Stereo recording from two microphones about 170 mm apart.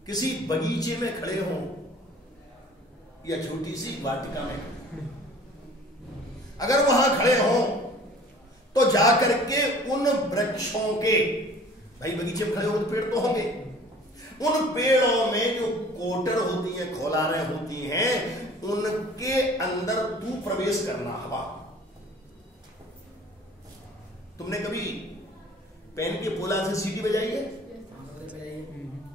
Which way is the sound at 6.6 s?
20° left (ahead or behind).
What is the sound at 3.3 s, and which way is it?
A man's voice, 20° left (ahead or behind).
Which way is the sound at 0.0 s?
20° left (ahead or behind).